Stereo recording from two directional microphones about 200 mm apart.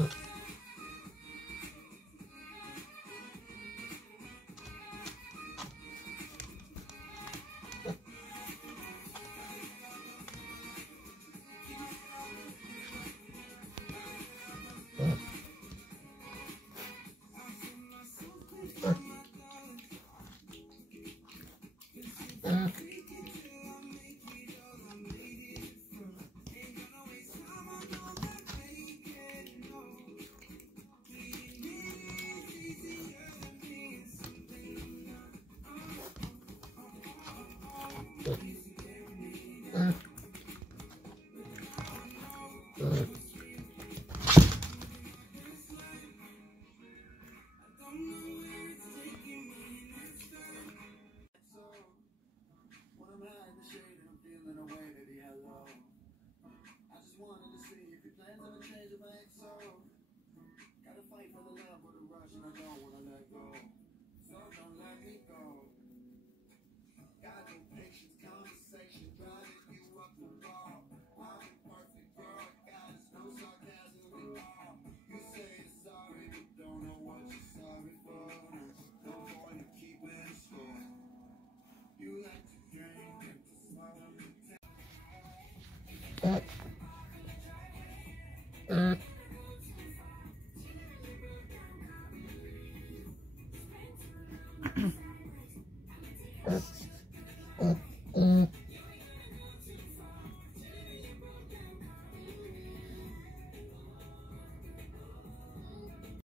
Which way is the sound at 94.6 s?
15° right (ahead or behind).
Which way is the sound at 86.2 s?
10° left (ahead or behind).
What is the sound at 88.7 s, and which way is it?
Music, 5° left (ahead or behind).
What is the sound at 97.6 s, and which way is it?
Babbling, 50° left (ahead or behind).